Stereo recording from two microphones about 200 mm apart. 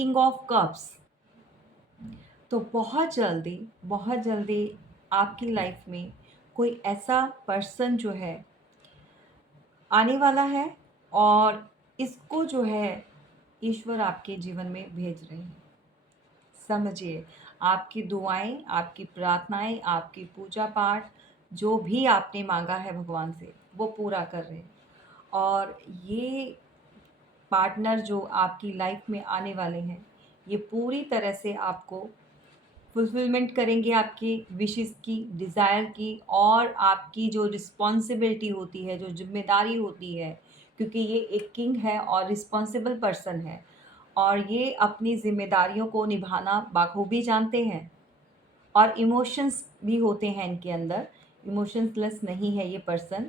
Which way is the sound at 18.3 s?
35° right (ahead or behind).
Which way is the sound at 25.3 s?
10° right (ahead or behind).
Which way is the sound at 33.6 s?
10° right (ahead or behind).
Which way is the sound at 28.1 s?
10° right (ahead or behind).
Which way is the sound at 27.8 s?
35° right (ahead or behind).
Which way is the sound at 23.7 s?
15° right (ahead or behind).